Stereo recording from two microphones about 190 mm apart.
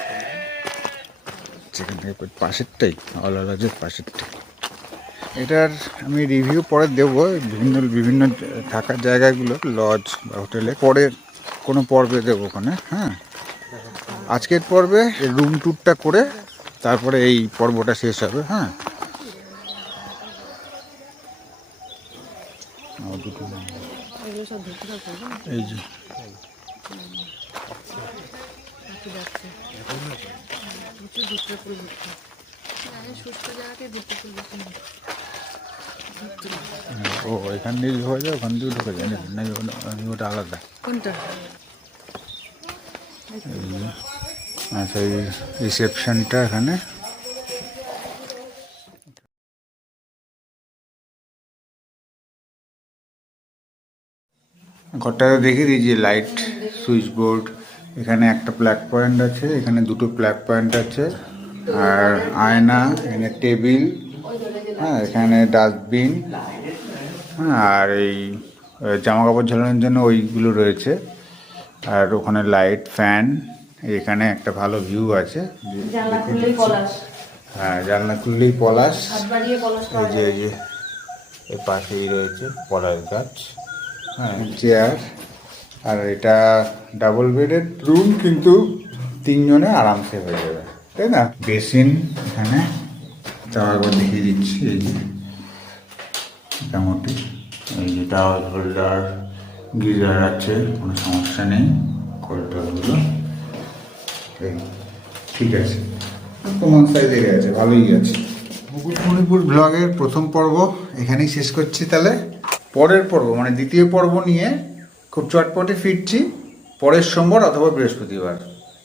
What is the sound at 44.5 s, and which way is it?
Speech, 10° right (ahead or behind).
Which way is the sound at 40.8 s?
15° left (ahead or behind).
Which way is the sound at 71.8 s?
Centre (ahead or behind).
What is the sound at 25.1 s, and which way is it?
Speech, centre (ahead or behind).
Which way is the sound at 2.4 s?
60° left (ahead or behind).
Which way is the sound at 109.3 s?
5° left (ahead or behind).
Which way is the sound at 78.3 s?
25° left (ahead or behind).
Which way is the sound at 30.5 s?
40° left (ahead or behind).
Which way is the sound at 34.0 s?
35° left (ahead or behind).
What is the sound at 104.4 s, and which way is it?
A man's voice, 5° right (ahead or behind).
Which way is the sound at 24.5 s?
30° right (ahead or behind).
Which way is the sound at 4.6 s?
5° right (ahead or behind).